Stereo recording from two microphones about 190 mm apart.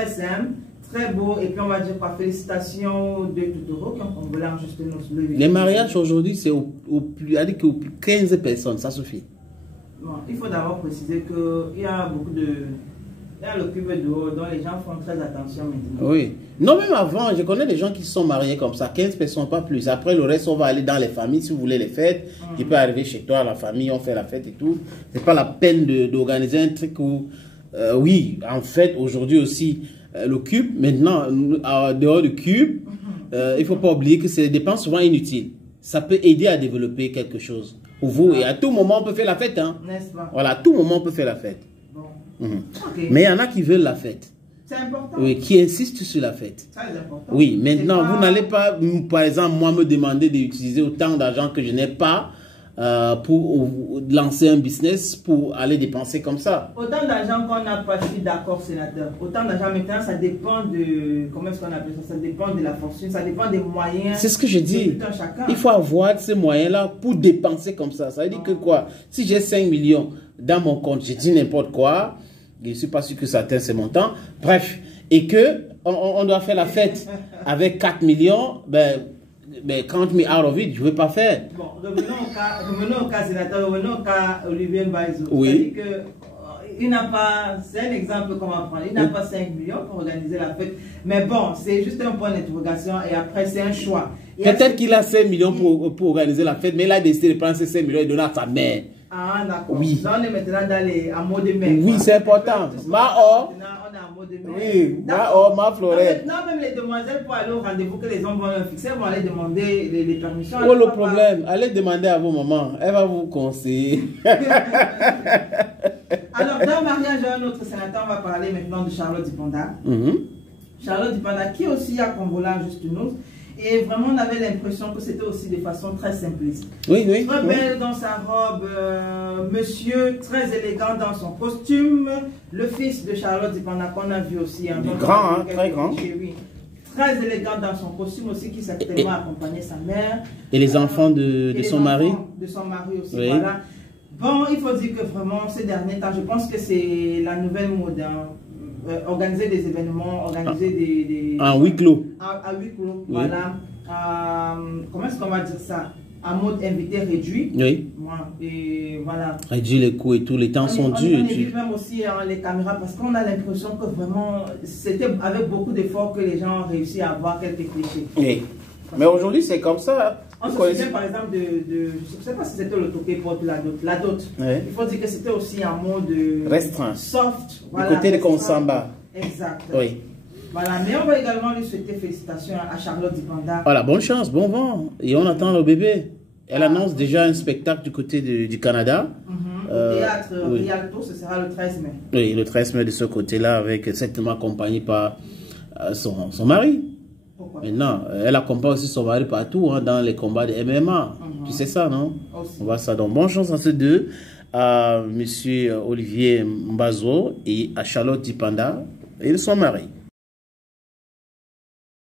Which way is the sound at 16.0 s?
20° right (ahead or behind).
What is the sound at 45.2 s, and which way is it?
A man's voice, 25° right (ahead or behind).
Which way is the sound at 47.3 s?
20° right (ahead or behind).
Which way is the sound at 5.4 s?
25° right (ahead or behind).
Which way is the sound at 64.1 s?
30° right (ahead or behind).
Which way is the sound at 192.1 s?
25° right (ahead or behind).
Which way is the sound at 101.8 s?
25° right (ahead or behind).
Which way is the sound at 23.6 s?
25° right (ahead or behind).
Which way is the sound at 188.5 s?
20° right (ahead or behind).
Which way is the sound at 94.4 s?
25° right (ahead or behind).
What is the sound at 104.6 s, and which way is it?
A man's voice, 25° right (ahead or behind).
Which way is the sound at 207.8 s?
20° right (ahead or behind).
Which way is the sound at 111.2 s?
30° right (ahead or behind).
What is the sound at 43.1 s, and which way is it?
A man's voice, 15° right (ahead or behind).